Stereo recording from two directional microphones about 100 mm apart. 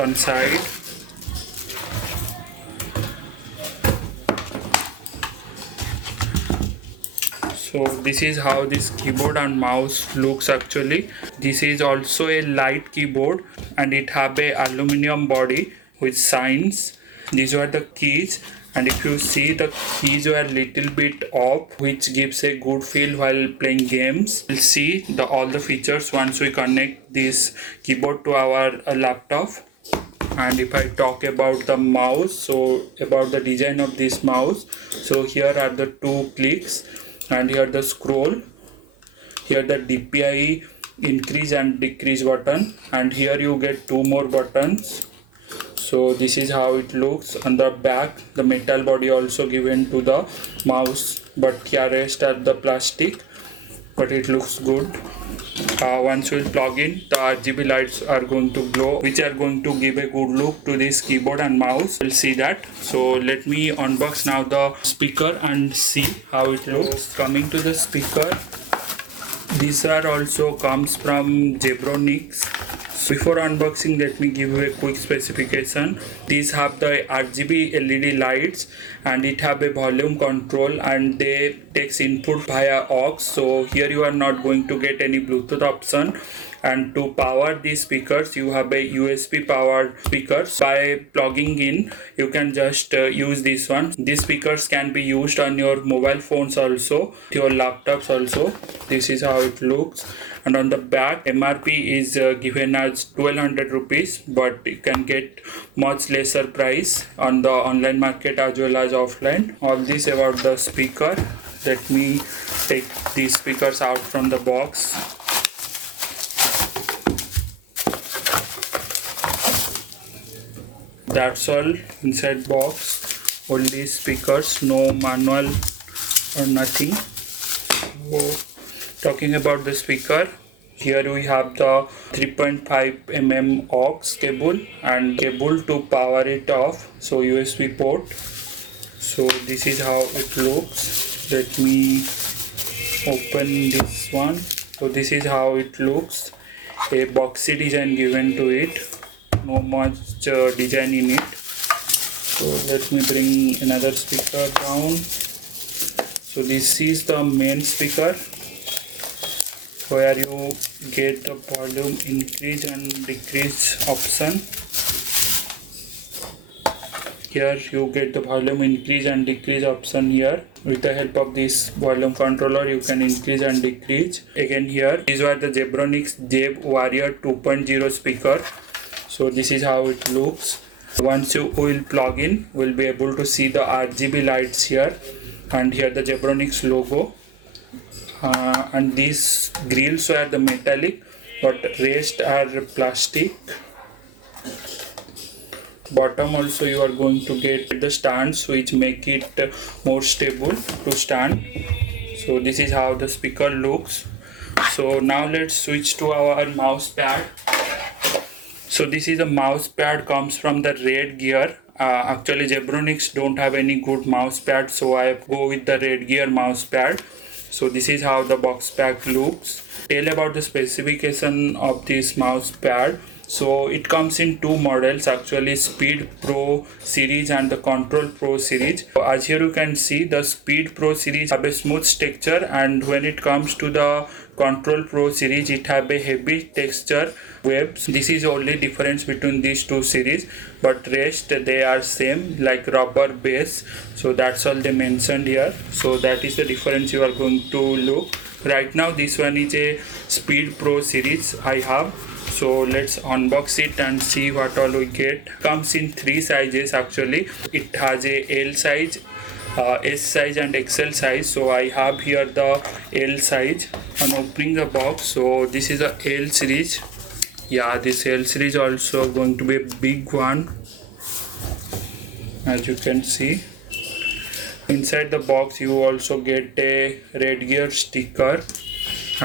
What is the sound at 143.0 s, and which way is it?
Speech, 35° right (ahead or behind).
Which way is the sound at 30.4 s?
15° right (ahead or behind).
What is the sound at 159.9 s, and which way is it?
Speech, 30° right (ahead or behind).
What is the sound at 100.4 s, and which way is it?
Speech, 25° right (ahead or behind).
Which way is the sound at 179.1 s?
45° right (ahead or behind).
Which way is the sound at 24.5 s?
10° right (ahead or behind).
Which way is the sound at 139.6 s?
35° right (ahead or behind).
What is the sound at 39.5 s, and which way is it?
Speech, 40° right (ahead or behind).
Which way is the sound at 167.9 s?
45° right (ahead or behind).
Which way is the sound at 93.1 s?
20° right (ahead or behind).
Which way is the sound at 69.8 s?
30° right (ahead or behind).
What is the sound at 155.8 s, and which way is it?
Speech, 35° right (ahead or behind).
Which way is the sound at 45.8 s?
45° right (ahead or behind).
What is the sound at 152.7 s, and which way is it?
Speech, 50° right (ahead or behind).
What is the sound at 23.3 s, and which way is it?
Speech, 30° right (ahead or behind).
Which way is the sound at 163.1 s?
25° right (ahead or behind).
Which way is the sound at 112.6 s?
20° right (ahead or behind).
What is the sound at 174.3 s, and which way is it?
Speech, 25° right (ahead or behind).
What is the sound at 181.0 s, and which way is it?
Speech, 35° right (ahead or behind).